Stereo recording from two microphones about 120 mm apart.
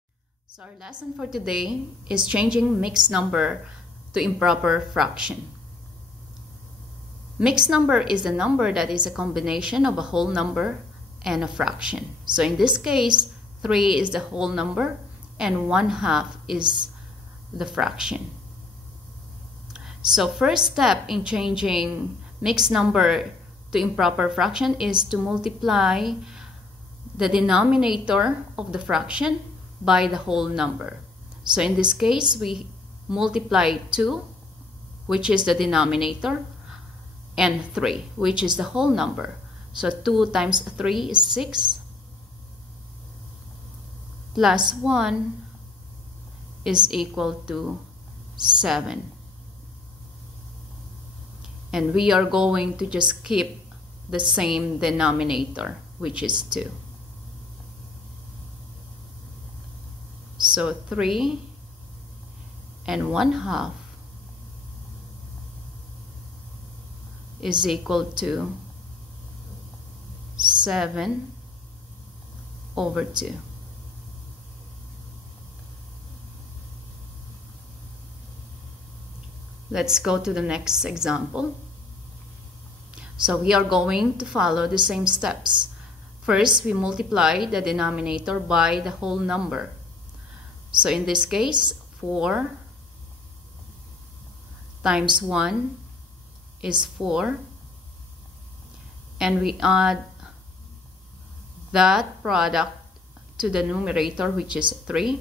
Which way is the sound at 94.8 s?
5° right (ahead or behind).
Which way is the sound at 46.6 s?
5° right (ahead or behind).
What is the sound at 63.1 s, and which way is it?
A woman's voice, 5° right (ahead or behind).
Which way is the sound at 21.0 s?
5° right (ahead or behind).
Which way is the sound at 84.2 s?
5° right (ahead or behind).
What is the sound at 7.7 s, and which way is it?
A woman's voice, 5° right (ahead or behind).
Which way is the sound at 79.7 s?
5° right (ahead or behind).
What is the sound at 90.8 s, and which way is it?
A woman's voice, 5° right (ahead or behind).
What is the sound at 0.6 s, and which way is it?
A woman's voice, 10° right (ahead or behind).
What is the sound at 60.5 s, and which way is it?
A woman's voice, 5° right (ahead or behind).